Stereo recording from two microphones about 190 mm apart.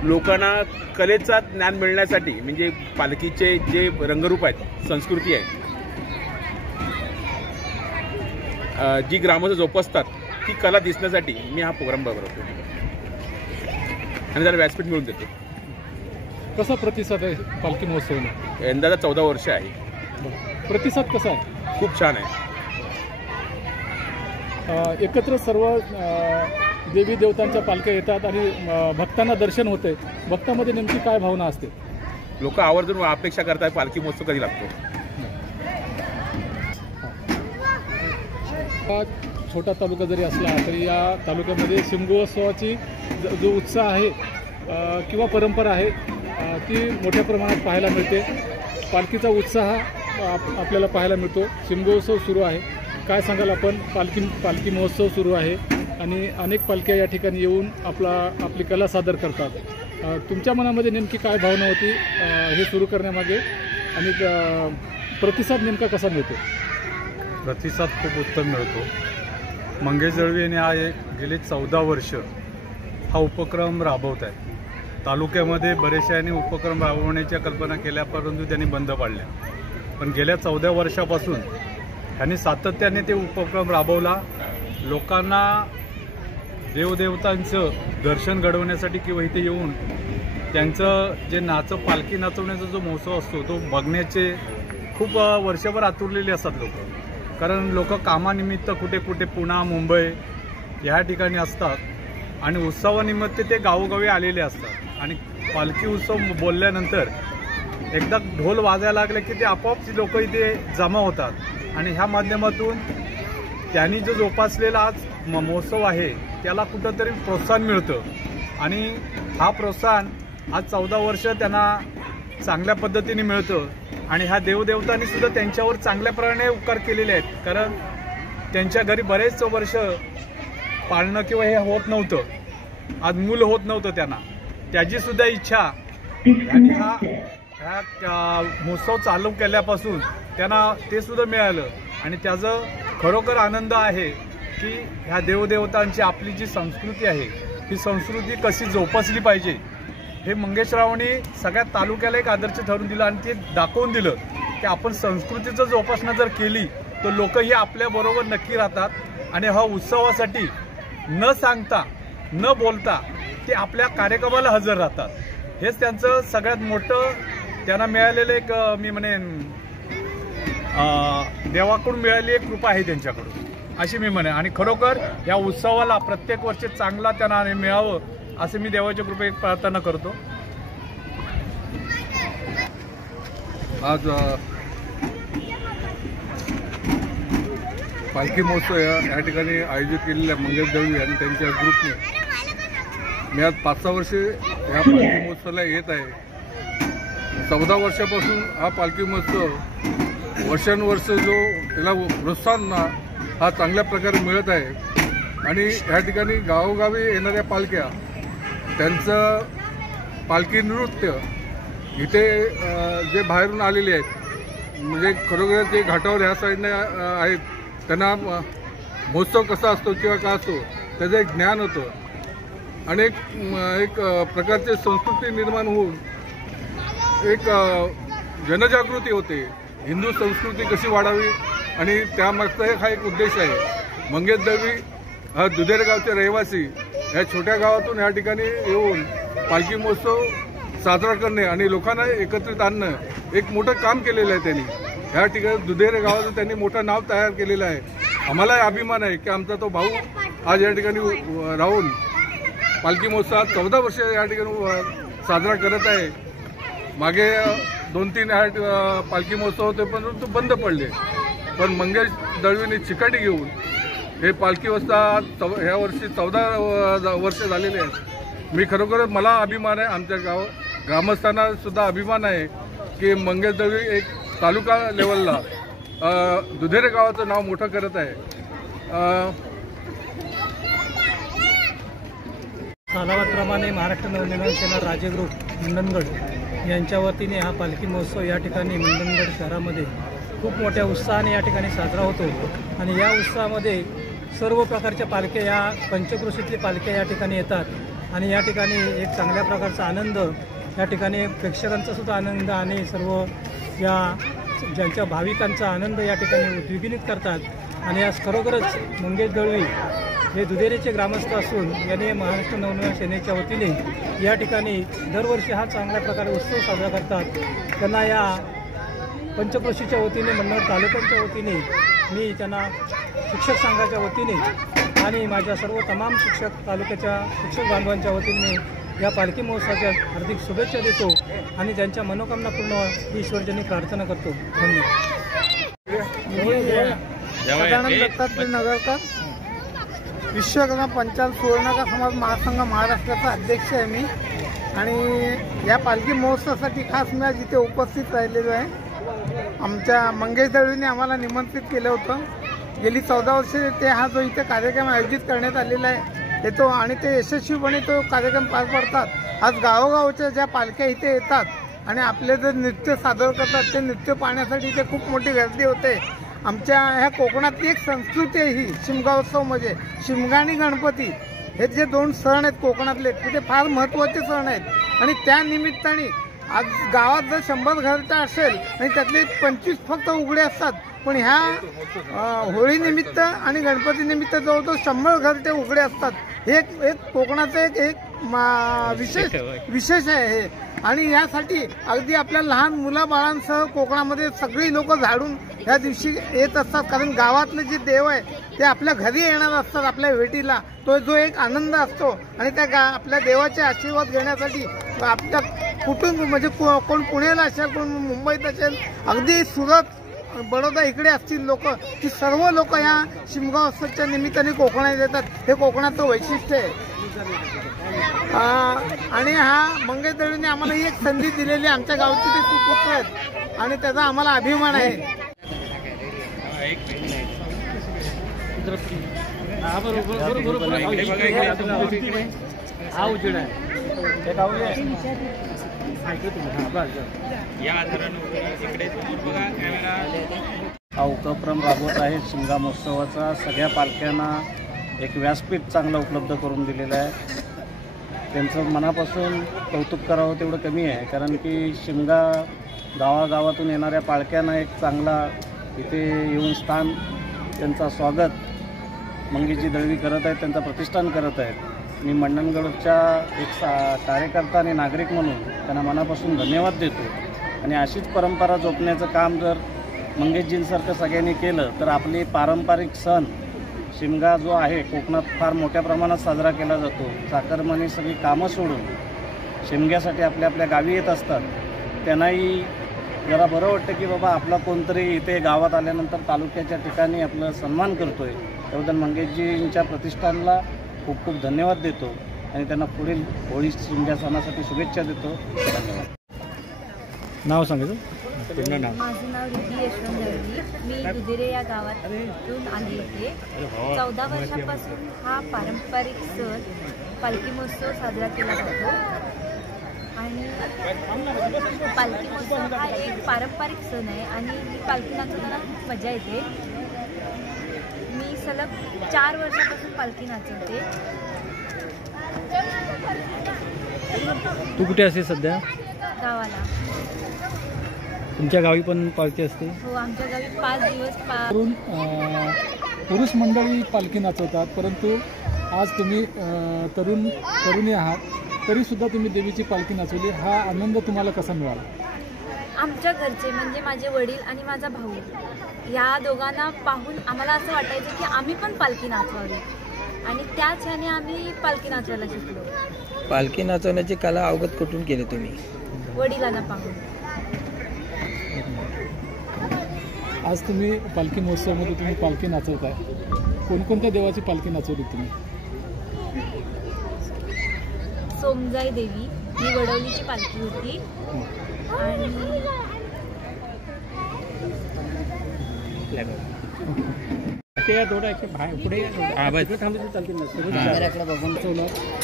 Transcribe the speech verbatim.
लोकांना कलेचा ज्ञान मिळण्यासाठी म्हणजे पालखीचे जे रंगरूप आहेत, संस्कृती आहे, जी ग्रामस्थ जोपासतात ती कला दिसण्यासाठी मी हा प्रोग्राम भरवतो आणि त्याला व्यासपीठ मिळून देतो. कसा प्रतिसाद आहे पालखी महोत्सवाला? यंदाचा चौदा वर्ष आहे. प्रतिसाद कसा आहे? खूप छान आहे. एकत्र सर्व देवी देवतांच्या पालख्या येतात आणि भक्तांना दर्शन होते. भक्तांमध्ये नेमकी काय भावना असते? लोक आवर्जून अपेक्षा करतात पालखी महोत्सव कधी लागतो. छोटा तालुका जरी असला तरी या तालुक्यामध्ये शिमगोत्सवाची जो उत्साह आहे किंवा परंपरा आहे ती मोठ्या प्रमाणात पाहायला मिळते. पालखीचा उत्साह आपल्याला पाहायला मिळतो. शिमगोत्सव सुरू आहे. काय सांगाल आपण? पालखी पालखी महोत्सव सुरू आहे आणि अनेक पालख्या या ठिकाणी येऊन आपला आपली कला सादर करतात. तुमच्या मनामध्ये नेमकी काय भावना होती हे सुरू करण्यामागे आणि प्रतिसाद नेमका कसा मिळतो? प्रतिसाद खूप उत्तम मिळतो. मंगेश दळवीने हा एक गेले चौदा वर्ष हा उपक्रम राबवत आहे. तालुक्यामध्ये बरेचशाने उपक्रम राबवण्याच्या कल्पना केल्या परंतु त्यांनी बंद पाडल्या. पण गेल्या चौदा वर्षापासून त्यांनी सातत्याने ते उपक्रम राबवला. लोकांना देवदेवतांचं दर्शन घडवण्यासाठी किंवा इथे येऊन त्यांचं जे नाच पालखी नाचवण्याचा जो महोत्सव असतो तो बघण्याचे खूप वर्षभर आतुरलेले असतात लोक. कारण लोक कामानिमित्त कुठे कुठे पुणे मुंबई ह्या ठिकाणी असतात आणि उत्सवानिमित्त ते गावोगावी आलेले असतात आणि पालखी उत्सव बोलल्यानंतर एकदा ढोल वाजायला लागले की ते आपोआप लोक इथे जमा होतात आणि ह्या माध्यमातून त्यांनी जो जोपासलेला आज महोत्सव आहे त्याला कुठंतरी प्रोत्साहन मिळतं आणि हा प्रोत्साहन आज चौदा वर्ष त्यांना चांगल्या पद्धतीने मिळतं आणि ह्या देवदेवतांनी सुद्धा त्यांच्यावर चांगल्या प्रकारे उपकार केलेले आहेत. कारण त्यांच्या घरी बरेच वर्ष पाळणं किंवा हे होत नव्हतं, आज मूल होत नव्हतं त्यांना, त्याची सुद्धा इच्छा आणि हा ह्या महोत्सव चालू केल्यापासून त्यांना ते सुद्धा मिळालं आणि त्याचं खरोखर आनंद आहे की ह्या देवदेवतांची आपली जी संस्कृती आहे ही संस्कृती कशी जोपासली पाहिजे हे मंगेशरावांनी सगळ्या तालुक्याला एक आदर्श ठरवून दिलं आणि ते दाखवून दिलं की आपण संस्कृतीचं जोपासना जर केली तर लोकही आपल्याबरोबर नक्की राहतात आणि हा उत्सवासाठी न सांगता न बोलता ते आपल्या कार्यक्रमाला हजर राहतात. हेच त्यांचं सगळ्यात मोठं त्यांना मिळालेलं एक मी म्हणेन देवाकडून मिळालेली एक कृपा आहे त्यांच्याकडून अशी मी म्हणेन. आणि खरोखर या उत्सवाला प्रत्येक वर्षी चांगला त्यांना मिळावं असं मी देवाच्या कृपेने प्रार्थना करतो. आज पालखी महोत्सव या, या ठिकाणी आयोजित केलेल्या मंगेश दळवी आणि त्यांच्या ग्रुपने मी आज पाच सहा वर्षे ह्या पालखी महोत्सवाला येत आहे. चौदा वर्षापासून हा पालखी महोत्सव वर्षानुवर्ष जो त्याला प्रोत्साहन हा चांगल्या प्रकारे मिळत आहे आणि ह्या ठिकाणी गावोगावी येणाऱ्या पालख्या त्यांचं पालखी नृत्य इथे जे बाहेरून आलेले आहेत म्हणजे खरोखर ते घाटावर ह्या साईडने आहेत त्यांना महोत्सव कसा असतो किंवा का असतो त्याचं एक ज्ञान होतं आणि एक एक प्रकारची संस्कृती निर्माण होऊन एक जनजागृती होते. हिंदू संस्कृती कशी वाढावी आणि त्यामागचा हा एक उद्देश आहे. मंगेश दळवी हा दुधेर गावचे रहिवासी या छोट्या गावातून या ठिकाणी येऊन पालखी महोत्सव साजरा करणे आणि लोकांना एकत्रित आणणं एक मोठं काम केलेलं आहे त्यांनी. ह्या ठिकाणी दुधेर गावाचं त्यांनी मोठं नाव तयार केलेलं आहे. आम्हालाही अभिमान आहे की आमचा तो भाऊ आज या ठिकाणी राहून पालखी महोत्सव चौदा वर्ष या ठिकाणी साजरा करत आहे. मागे दोन तीन पालखी महोत्सव होते परंतु बंद पडले पण मंगेश दळवीने चिकाटी घेऊन हे पालखी महोत्सव ह्या वर्षी चौदा वर्ष झालेले आहेत. मी खरोखरच मला अभिमान आहे, आमच्या गाव ग्रामस्थांना सुद्धा अभिमान आहे की मंगेश दळवी एक तालुका लेवलला दुधेरे गावाचं नाव मोठं करत आहे. सालावादप्रमाणे महाराष्ट्र नवनिर्माण सेना राजे ग्रुप मंडणगड यांच्या वतीने हा पालखी महोत्सव या ठिकाणी मंडणगड शहरामध्ये खूप मोठ्या उत्साहाने या ठिकाणी साजरा होतो आणि या उत्साहामध्ये सर्व प्रकारच्या पालख्या या पंचक्रोशीतली पालख्या या ठिकाणी येतात. आणि या ठिकाणी एक चांगल्या प्रकारचा आनंद, या ठिकाणी प्रेक्षकांचा सुद्धा आनंद आणि सर्व या ज्यांच्या भाविकांचा आनंद या ठिकाणी द्विगुणित करतात। आणि आज खरोखरच मंगेश दळवी हे दुधेरीचे ग्रामस्थ असून यांनी महाराष्ट्र नवनिर्माण सेनेच्या वतीने या ठिकाणी दरवर्षी हा चांगल्या प्रकारे उत्सव साजरा करतात। त्यांना या पंचक्रोशीच्या वतीने, मनमाड तालुक्याच्या वतीने, मी त्यांना शिक्षक संघाच्या वतीने आणि माझ्या सर्व तमाम शिक्षक तालुक्याच्या शिक्षक बांधवांच्या वतीने या पालखी महोत्सवाच्या हार्दिक शुभेच्छा देतो आणि त्यांच्या मनोकामना पूर्ण ईश्वरजनी प्रार्थना करतो। धन्यवाद। सदानंद दत्तात्रय नगरकर, विश्वकर्मा पंचाल सुवर्णकर समाज महासंघ महाराष्ट्राचा अध्यक्ष आहे मी आणि या पालखी महोत्सवासाठी खास मी आज इथे उपस्थित राहिलेलो आहे। आमच्या मंगेश दळवीने आम्हाला निमंत्रित केलं होतं। गेली चौदा वर्षे ते हा जो इथे कार्यक्रम आयोजित करण्यात आलेला आहे येतो आणि ते यशस्वीपणे तो कार्यक्रम पार पाडतात। आज गावोगावच्या ज्या पालख्या इथे येतात आणि आपले जे नृत्य सादर करतात ते नृत्य पाहण्यासाठी इथे खूप मोठी गर्दी होते। आमच्या ह्या कोकणातली एक संस्कृती आहे ही शिमगात्सव, म्हणजे शिमगा आणि गणपती हे जे दोन सण आहेत कोकणातले ते फार महत्त्वाचे सण आहेत आणि त्या निमित्ताने आज गावात जर शंभर घरचा असेल आणि त्यातले पंचवीस फक्त उघडे असतात, पण ह्या होळीनिमित्त आणि गणपतीनिमित्त जवळजवळ शंभर घरटे उघडे असतात। हे एक एक कोकणाचं एक एक विशेष विशेष आहे हे आणि यासाठी अगदी आपल्या लहान मुलाबाळांसह कोकणामध्ये सगळी लोक झाडून ह्या दिवशी येत असतात, कारण गावातले जे देव आहे ते आपल्या घरी येणार असतात आपल्या भेटीला। तो जो एक आनंद असतो आणि त्या गा आपल्या देवाचे आशीर्वाद घेण्यासाठी आपल्या कुटुंब म्हणजे को, कोण पुण्याला असेल, कोण मुंबईत असेल, अगदी सुरत बडोदा इकडे असतील लोक, ती सर्व लोक या शिमगोत्सवाच्या निमित्ताने कोकणात येतात। हे कोकणाचं वैशिष्ट्य आहे आणि हा मंगेश दळवीने आम्हाला ही एक संधी दिलेली, आमच्या गावचे ते सुपुत्र आहेत आणि त्याचा आम्हाला अभिमान आहे। हा उपक्रम राबवत आहे शिमगा महोत्सवाचा। सगळ्या पालख्यांना एक व्यासपीठ चांगलं उपलब्ध करून दिलेलं आहे। त्यांचं मनापासून कौतुक करावं तेवढं कमी आहे, कारण की शिमगा गावागावातून येणाऱ्या पालख्यांना एक चांगला इथे येऊन स्थान, त्यांचा स्वागत मंगेशजी दळवी करत आहेत, त्यांचं प्रतिष्ठान करत आहेत। मी मंडणगडच्या एक सा कार्यकर्ता आणि नागरिक म्हणून त्यांना मनापासून धन्यवाद देतो आणि अशीच परंपरा जपण्याचं काम जर मंगेशजींसारखं सगळ्यांनी केलं तर आपले पारंपरिक सण शिमगा जो आहे कोकणात फार मोठ्या प्रमाणात साजरा केला जातो। चाकरमानी सगळी कामं सोडून शिमग्यासाठी आपल्या आपल्या गावी येत असतात, त्यांनाही जरा बरं वाटतं की बाबा आपला कोणतरी इथे गावात आल्यानंतर तालुक्याच्या ठिकाणी आपलं सन्मान करतो आहे। त्याबद्दल मंगेशजींच्या प्रतिष्ठानला खूप खूप धन्यवाद देतो आणि त्यांना पुढील होळी शिमगा सणासाठी शुभेच्छा देतो। धन्यवाद। नाव सांगायचं? माझं नाव रिद्धी यशवंत दळवी, मी दुधेरे या गावातून आले होते। चौदा वर्षापासून हा पारंपरिक सण पालखी महोत्सव साजरा केला जातो आणि पालखी महोत्सव हा एक पारंपरिक सण आहे आणि ही पालखी नाचवताना खूप मजा येते। मी सलग चार वर्षापासून पालखी नाचवते। तू कुठे असते सध्या? गावाला। तुमच्या गावी पण पालखी असते? हो, आमच्या गावी पाच दिवस करून पुरुष मंडळी पालखी नाचवतात, परंतु आज तुम्ही तरुण तरुणी आहात तरीसुद्धा तुम्ही देवीची पालखी नाचवली, हा आनंद तुम्हाला कसा मिळाला? आमच्या घरचे म्हणजे माझे वडील आणि माझा भाऊ या दोघांना पाहून आम्हाला असं वाटायचं की आम्ही पण पालखी नाचवावी आणि त्याच ह्याने आम्ही पालखी नाचवायला शिकलो। पालखी नाचवण्याची कला अवगत कुठून केली तुम्ही? वडिलांना पाहून। आज तुम्ही पालखी महोत्सवामध्ये तुम्ही पालखी नाचवताय, कोणकोणत्या देवाची पालखी नाचवली तुम्ही? सोमजाई देवी ही वडवलीची पालखी होती आणि ते थोडं पुढे थांबले चालतील ना, बघून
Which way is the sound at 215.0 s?
15° left (ahead or behind).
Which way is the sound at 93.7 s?
20° left (ahead or behind).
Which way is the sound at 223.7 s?
25° left (ahead or behind).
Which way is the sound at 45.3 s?
35° left (ahead or behind).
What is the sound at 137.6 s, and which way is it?
Speech, 10° left (ahead or behind).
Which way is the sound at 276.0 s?
Centre (ahead or behind).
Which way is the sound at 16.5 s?
30° left (ahead or behind).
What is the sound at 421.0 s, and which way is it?
Speech, 10° left (ahead or behind).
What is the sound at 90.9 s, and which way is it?
Speech, 25° left (ahead or behind).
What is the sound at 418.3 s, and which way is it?
Speech, 25° left (ahead or behind).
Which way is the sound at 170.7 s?
5° left (ahead or behind).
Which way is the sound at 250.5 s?
10° left (ahead or behind).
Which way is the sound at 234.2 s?
5° left (ahead or behind).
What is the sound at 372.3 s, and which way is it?
Speech, 25° left (ahead or behind).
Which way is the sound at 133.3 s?
15° left (ahead or behind).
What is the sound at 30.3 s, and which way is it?
Speech, 35° left (ahead or behind).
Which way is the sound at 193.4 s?
10° left (ahead or behind).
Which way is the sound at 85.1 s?
30° left (ahead or behind).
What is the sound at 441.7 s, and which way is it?
Speech, 5° left (ahead or behind).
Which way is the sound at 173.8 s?
Centre (ahead or behind).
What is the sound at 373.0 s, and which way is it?
Speech, 25° left (ahead or behind).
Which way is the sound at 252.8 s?
30° left (ahead or behind).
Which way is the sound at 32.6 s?
15° left (ahead or behind).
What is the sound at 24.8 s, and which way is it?
Speech, 30° left (ahead or behind).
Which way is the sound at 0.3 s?
15° left (ahead or behind).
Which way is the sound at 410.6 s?
20° left (ahead or behind).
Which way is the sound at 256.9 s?
Centre (ahead or behind).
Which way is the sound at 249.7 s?
5° right (ahead or behind).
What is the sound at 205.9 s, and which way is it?
Speech, 15° left (ahead or behind).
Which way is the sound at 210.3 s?
15° left (ahead or behind).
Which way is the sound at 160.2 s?
15° left (ahead or behind).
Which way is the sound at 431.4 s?
15° left (ahead or behind).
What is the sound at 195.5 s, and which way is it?
Speech, 10° left (ahead or behind).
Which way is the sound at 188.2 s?
10° left (ahead or behind).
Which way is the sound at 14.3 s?
20° left (ahead or behind).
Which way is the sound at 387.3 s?
25° left (ahead or behind).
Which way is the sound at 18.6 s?
20° left (ahead or behind).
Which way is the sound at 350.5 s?
10° left (ahead or behind).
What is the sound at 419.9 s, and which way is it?
A man's voice, 30° left (ahead or behind).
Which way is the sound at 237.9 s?
10° left (ahead or behind).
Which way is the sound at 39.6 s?
35° left (ahead or behind).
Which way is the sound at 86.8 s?
30° left (ahead or behind).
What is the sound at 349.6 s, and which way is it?
Speech, 20° left (ahead or behind).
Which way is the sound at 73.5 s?
15° left (ahead or behind).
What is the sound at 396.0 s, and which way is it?
Speech, 25° left (ahead or behind).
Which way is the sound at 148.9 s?
20° left (ahead or behind).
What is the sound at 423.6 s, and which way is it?
Speech, 10° left (ahead or behind).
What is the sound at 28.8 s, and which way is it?
Speech, 30° left (ahead or behind).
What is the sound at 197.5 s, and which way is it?
Speech, 15° left (ahead or behind).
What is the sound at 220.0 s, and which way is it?
Speech, 20° left (ahead or behind).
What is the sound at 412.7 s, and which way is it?
Speech, 20° left (ahead or behind).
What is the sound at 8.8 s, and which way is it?
Speech, 20° left (ahead or behind).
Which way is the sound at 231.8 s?
Centre (ahead or behind).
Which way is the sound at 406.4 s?
20° left (ahead or behind).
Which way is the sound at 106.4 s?
15° left (ahead or behind).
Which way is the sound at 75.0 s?
10° left (ahead or behind).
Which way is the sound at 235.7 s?
Centre (ahead or behind).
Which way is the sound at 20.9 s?
35° left (ahead or behind).